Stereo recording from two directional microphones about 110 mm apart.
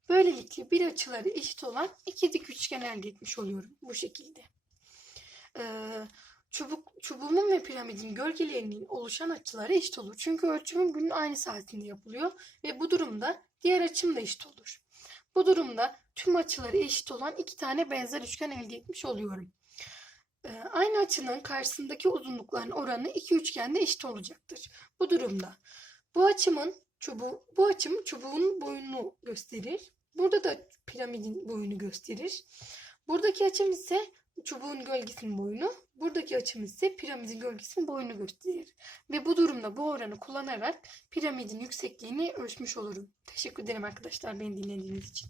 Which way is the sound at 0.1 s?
20° right (ahead or behind).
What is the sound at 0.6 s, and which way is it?
Speech, 25° right (ahead or behind).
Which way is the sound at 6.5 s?
20° right (ahead or behind).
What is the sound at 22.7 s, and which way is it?
Speech, 15° right (ahead or behind).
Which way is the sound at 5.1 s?
15° right (ahead or behind).